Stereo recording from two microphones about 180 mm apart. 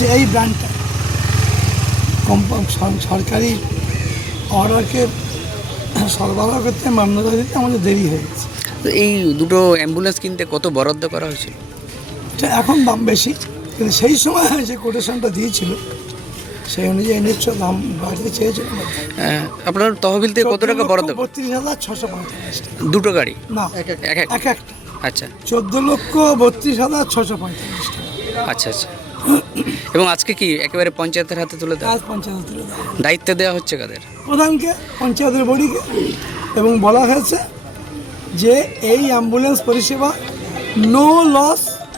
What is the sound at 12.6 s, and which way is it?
Speech, 15° left (ahead or behind).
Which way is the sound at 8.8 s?
20° left (ahead or behind).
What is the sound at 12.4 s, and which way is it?
Speech, 35° left (ahead or behind).